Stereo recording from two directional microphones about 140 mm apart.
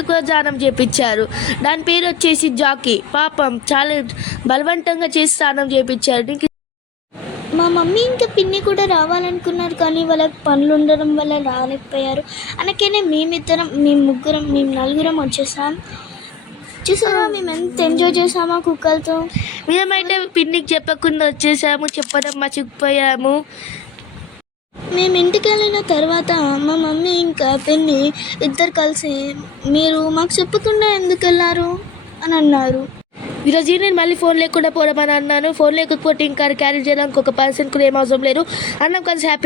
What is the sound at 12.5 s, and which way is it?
A woman's voice, 45° left (ahead or behind).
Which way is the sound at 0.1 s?
40° left (ahead or behind).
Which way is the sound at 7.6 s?
45° left (ahead or behind).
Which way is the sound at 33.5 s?
45° left (ahead or behind).